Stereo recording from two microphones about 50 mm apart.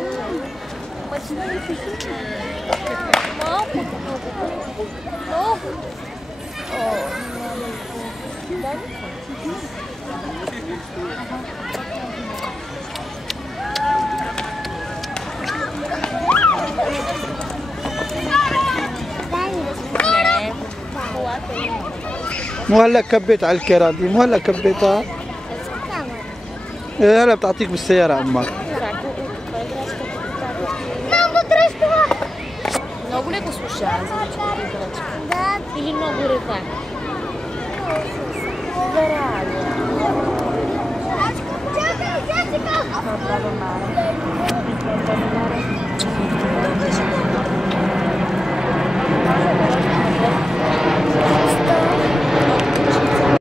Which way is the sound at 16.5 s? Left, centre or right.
Centre.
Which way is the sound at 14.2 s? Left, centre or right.
Centre.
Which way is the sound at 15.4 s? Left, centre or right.
Centre.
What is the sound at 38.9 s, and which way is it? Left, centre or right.
Speech, centre.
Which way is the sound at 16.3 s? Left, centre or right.
Left.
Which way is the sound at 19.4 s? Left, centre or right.
Centre.